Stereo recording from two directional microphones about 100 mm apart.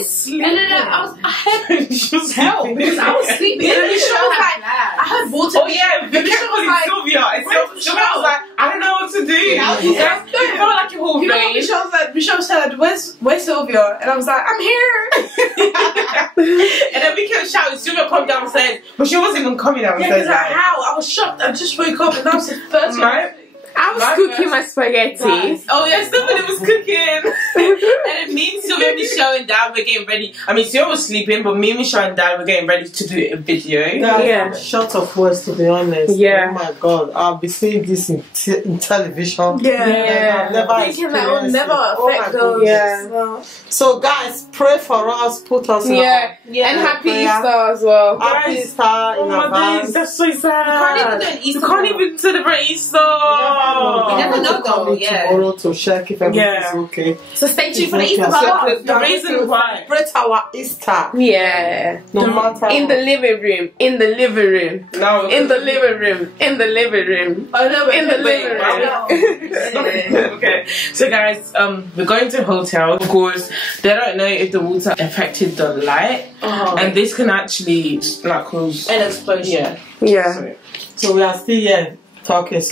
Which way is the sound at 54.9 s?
15° left (ahead or behind).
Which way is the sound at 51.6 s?
15° left (ahead or behind).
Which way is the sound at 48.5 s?
5° left (ahead or behind).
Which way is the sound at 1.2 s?
65° left (ahead or behind).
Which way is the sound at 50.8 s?
5° left (ahead or behind).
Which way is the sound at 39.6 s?
30° left (ahead or behind).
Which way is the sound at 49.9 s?
55° left (ahead or behind).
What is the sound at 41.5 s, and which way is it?
Speech, 35° left (ahead or behind).